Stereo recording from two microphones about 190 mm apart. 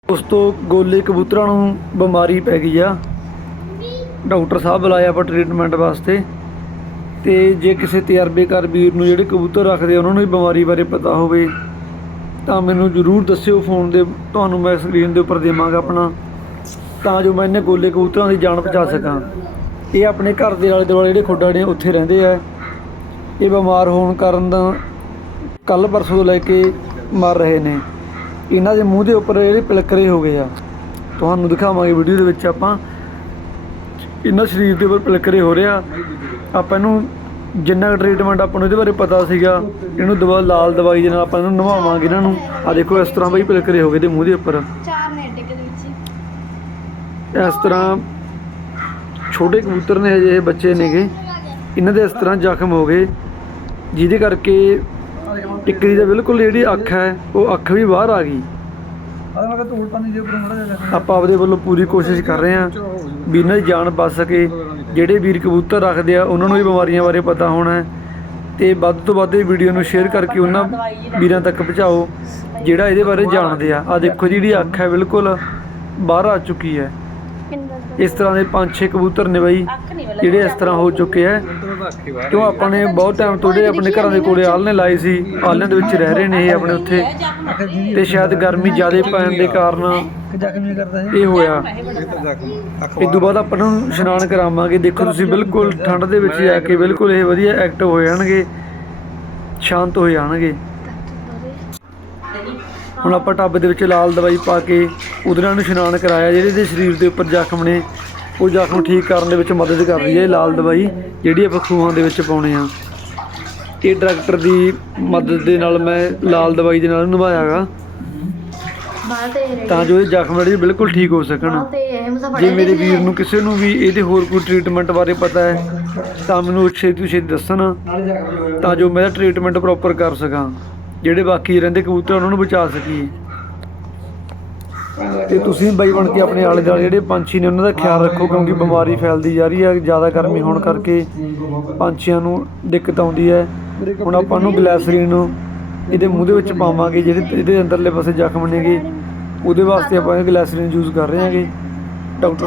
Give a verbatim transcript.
ਦੋਸਤੋ ਗੋਲੇ ਕਬੂਤਰਾਂ ਨੂੰ ਬਿਮਾਰੀ ਪੈ ਗਈ ਆ। ਡਾਕਟਰ ਸਾਹਿਬ ਬੁਲਾਇਆ ਆਪਾਂ ਟ੍ਰੀਟਮੈਂਟ ਵਾਸਤੇ। ਤੇ ਜੇ ਕਿਸੇ ਤਜਰਬੇਕਾਰ ਵੀਰ ਨੂੰ ਜਿਹੜੇ ਕਬੂਤਰ ਰੱਖਦੇ ਉਹਨਾਂ ਨੂੰ ਵੀ ਬਿਮਾਰੀ ਬਾਰੇ ਪਤਾ ਹੋਵੇ ਤਾਂ ਮੈਨੂੰ ਜ਼ਰੂਰ ਦੱਸਿਓ। ਫੋਨ ਦੇ ਤੁਹਾਨੂੰ ਮੈਂ ਸਕਰੀਨ ਦੇ ਉੱਪਰ ਦੇਵਾਂਗਾ ਆਪਣਾ, ਤਾਂ ਜੋ ਮੈਂ ਇਹਨਾਂ ਗੋਲੇ ਕਬੂਤਰਾਂ ਦੀ ਜਾਨ ਬਚਾ ਸਕਾਂ। ਇਹ ਆਪਣੇ ਘਰ ਦੇ ਆਲੇ ਦੁਆਲੇ ਜਿਹੜੇ ਖੁੱਡਾਂ ਨੇ ਉੱਥੇ ਰਹਿੰਦੇ ਆ। ਇਹ ਬਿਮਾਰ ਹੋਣ ਕਾਰਨ ਤਾਂ ਕੱਲ੍ਹ ਪਰਸੋਂ ਤੋਂ ਲੈ ਕੇ ਮਰ ਰਹੇ ਨੇ। ਇਹਨਾਂ ਦੇ ਮੂੰਹ ਦੇ ਉੱਪਰ ਜਿਹੜੇ ਪਿਲਕਰੇ ਹੋ ਗਏ ਆ, ਤੁਹਾਨੂੰ ਦਿਖਾਵਾਂਗੇ ਵੀਡੀਓ ਦੇ ਵਿੱਚ। ਆਪਾਂ ਇਹਨਾਂ ਸਰੀਰ ਦੇ ਉੱਪਰ ਪਿਲਕਰੇ ਹੋ ਰਿਹਾ। ਆਪਾਂ ਇਹਨੂੰ ਜਿੰਨਾ ਟਰੀਟਮੈਂਟ ਆਪਾਂ ਨੂੰ ਇਹਦੇ ਬਾਰੇ ਪਤਾ ਸੀਗਾ, ਇਹਨੂੰ ਦਵਾ ਲਾਲ ਦਵਾਈ ਦੇ ਨਾਲ ਆਪਾਂ ਇਹਨੂੰ ਨਵਾਵਾਂਗੇ ਇਹਨਾਂ ਨੂੰ। ਆਹ ਦੇਖੋ ਇਸ ਤਰ੍ਹਾਂ ਬਾਈ ਪਿਲਕਰੇ ਹੋ ਗਏ ਇਹਦੇ ਮੂੰਹ ਦੇ ਉੱਪਰ। ਇਸ ਤਰ੍ਹਾਂ ਛੋਟੇ ਕਬੂਤਰ ਨੇ ਹਜੇ, ਇਹ ਬੱਚੇ ਨੇਗੇ, ਇਹਨਾਂ ਦੇ ਇਸ ਤਰ੍ਹਾਂ ਜ਼ਖਮ ਹੋ ਗਏ, ਜਿਹਦੇ ਕਰਕੇ ਇੱਕ ਦੀ ਤਾਂ ਬਿਲਕੁਲ ਜਿਹੜੀ ਅੱਖ ਹੈ ਉਹ ਅੱਖ ਵੀ ਬਾਹਰ ਆ ਗਈ। ਆਪਾਂ ਆਪਦੇ ਵੱਲੋਂ ਪੂਰੀ ਕੋਸ਼ਿਸ਼ ਕਰ ਰਹੇ ਹਾਂ ਵੀ ਇਹਨਾਂ ਦੀ ਜਾਨ ਬਚ ਸਕੇ। ਜਿਹੜੇ ਵੀਰ ਕਬੂਤਰ ਰੱਖਦੇ ਆ ਉਹਨਾਂ ਨੂੰ ਵੀ ਬਿਮਾਰੀਆਂ ਬਾਰੇ ਪਤਾ ਹੋਣਾ ਹੈ, ਅਤੇ ਵੱਧ ਤੋਂ ਵੱਧ ਇਹ ਵੀਡੀਓ ਨੂੰ ਸ਼ੇਅਰ ਕਰਕੇ ਉਹਨਾਂ ਵੀਰਾਂ ਤੱਕ ਪਹੁੰਚਾਓ ਜਿਹੜਾ ਇਹਦੇ ਬਾਰੇ ਜਾਣਦੇ ਆ। ਆਹ ਦੇਖੋ ਜਿਹੜੀ ਅੱਖ ਹੈ ਬਿਲਕੁਲ ਬਾਹਰ ਆ ਚੁੱਕੀ ਹੈ। ਇਸ ਤਰ੍ਹਾਂ ਦੇ ਪੰਜ ਛੇ ਕਬੂਤਰ ਨੇ ਬਾਈ ਜਿਹੜੇ ਇਸ ਤਰ੍ਹਾਂ ਹੋ ਚੁੱਕੇ ਹੈ, ਕਿਉਂ ਆਪਾਂ ਨੇ ਬਹੁਤ ਟਾਈਮ ਤੋਂ ਜਿਹੜੇ ਆਪਣੇ ਘਰਾਂ ਦੇ ਕੋਲ ਆਲ੍ਹਣੇ ਲਾਏ ਸੀ, ਆਲ੍ਹਣਿਆਂ ਦੇ ਵਿੱਚ ਰਹਿ ਰਹੇ ਨੇ ਇਹ ਆਪਣੇ ਉੱਥੇ। ਅਤੇ ਸ਼ਾਇਦ ਗਰਮੀ ਜ਼ਿਆਦਾ ਪੈਣ ਦੇ ਕਾਰਨ ਇਹ ਹੋਇਆ। ਇਸ ਤੋਂ ਬਾਅਦ ਆਪਾਂ ਨੂੰ ਇਸ਼ਨਾਨ ਕਰਾਵਾਂਗੇ। ਦੇਖੋ ਤੁਸੀਂ ਬਿਲਕੁਲ ਠੰਡ ਦੇ ਵਿੱਚ ਜਾ ਕੇ ਬਿਲਕੁਲ ਇਹ ਵਧੀਆ ਐਕਟਿਵ ਹੋ ਜਾਣਗੇ, ਸ਼ਾਂਤ ਹੋ ਜਾਣਗੇ। ਹੁਣ ਆਪਾਂ ਟੱਬ ਦੇ ਵਿੱਚ ਲਾਲ ਦਵਾਈ ਪਾ ਕੇ ਉਹਦੇ ਨਾਲ ਨੂੰ ਇਸ਼ਨਾਨ ਕਰਾਇਆ। ਜਿਹੜੇ ਇਹਦੇ ਸਰੀਰ ਦੇ ਉੱਪਰ ਜ਼ਖਮ ਨੇ ਉਹ ਜ਼ਖਮ ਠੀਕ ਕਰਨ ਦੇ ਵਿੱਚ ਮਦਦ ਕਰ ਰਹੀ ਹੈ ਇਹ ਲਾਲ ਦਵਾਈ, ਜਿਹੜੀ ਆਪਾਂ ਖੂਹਾਂ ਦੇ ਵਿੱਚ ਪਾਉਂਦੇ ਹਾਂ। ਇਹ ਡਾਕਟਰ ਦੀ ਮਦਦ ਦੇ ਨਾਲ ਮੈਂ ਲਾਲ ਦਵਾਈ ਦੇ ਨਾਲ ਨਵਾਇਆ ਗਾ, ਤਾਂ ਜੋ ਇਹ ਜ਼ਖਮ ਜਿਹੜੇ ਬਿਲਕੁਲ ਠੀਕ ਹੋ ਸਕਣ। ਜੇ ਮੇਰੇ ਵੀਰ ਨੂੰ ਕਿਸੇ ਨੂੰ ਵੀ ਇਹਦੇ ਹੋਰ ਕੋਈ ਟਰੀਟਮੈਂਟ ਬਾਰੇ ਪਤਾ ਹੈ ਤਾਂ ਮੈਨੂੰ ਛੇਤੀ ਤੋਂ ਛੇਤੀ ਦੱਸਣ, ਤਾਂ ਜੋ ਮੈਂ ਇਹਦਾ ਟਰੀਟਮੈਂਟ ਪ੍ਰੋਪਰ ਕਰ ਸਕਾਂ, ਜਿਹੜੇ ਬਾਕੀ ਰਹਿੰਦੇ ਕਬੂਤਰ ਉਹਨਾਂ ਨੂੰ ਬਚਾ ਸਕੀਏ। ਅਤੇ ਤੁਸੀਂ ਬਾਈ ਬਣ ਕੇ ਆਪਣੇ ਆਲੇ ਦੁਆਲੇ ਜਿਹੜੇ ਪੰਛੀ ਨੇ ਉਹਨਾਂ ਦਾ ਖਿਆਲ ਰੱਖੋ, ਕਿਉਂਕਿ ਬਿਮਾਰੀ ਫੈਲਦੀ ਜਾ ਰਹੀ ਹੈ। ਜ਼ਿਆਦਾ ਗਰਮੀ ਹੋਣ ਕਰਕੇ ਪੰਛੀਆਂ ਨੂੰ ਦਿੱਕਤ ਆਉਂਦੀ ਹੈ। ਹੁਣ ਆਪਾਂ ਨੂੰ ਗਲੈਸਰੀਨ ਇਹਦੇ ਮੂੰਹ ਦੇ ਵਿੱਚ ਪਾਵਾਂਗੇ, ਜਿਹੜੇ ਇਹਦੇ ਅੰਦਰਲੇ ਪਾਸੇ ਜ਼ਖਮ ਨੇਗੇ ਉਹਦੇ ਵਾਸਤੇ ਆਪਾਂ ਇਹ ਗਲੈਸਰੀਨ ਯੂਜ਼ ਕਰ ਰਹੇ ਹੈਗੇ। ਡਾਕਟਰ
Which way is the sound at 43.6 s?
10° left (ahead or behind).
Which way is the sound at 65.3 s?
Centre (ahead or behind).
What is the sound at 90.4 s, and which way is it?
A man's voice, 40° left (ahead or behind).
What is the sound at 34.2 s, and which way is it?
A man's voice, 15° left (ahead or behind).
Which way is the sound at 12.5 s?
20° left (ahead or behind).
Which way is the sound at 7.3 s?
10° left (ahead or behind).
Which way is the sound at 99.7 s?
10° left (ahead or behind).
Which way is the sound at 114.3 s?
Centre (ahead or behind).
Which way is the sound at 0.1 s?
20° left (ahead or behind).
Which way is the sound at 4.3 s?
5° left (ahead or behind).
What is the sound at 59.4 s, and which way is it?
Speech, 55° left (ahead or behind).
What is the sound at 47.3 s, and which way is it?
Speech, 10° left (ahead or behind).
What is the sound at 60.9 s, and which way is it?
Speech, 10° left (ahead or behind).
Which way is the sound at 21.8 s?
25° left (ahead or behind).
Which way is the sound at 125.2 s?
15° left (ahead or behind).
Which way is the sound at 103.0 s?
10° left (ahead or behind).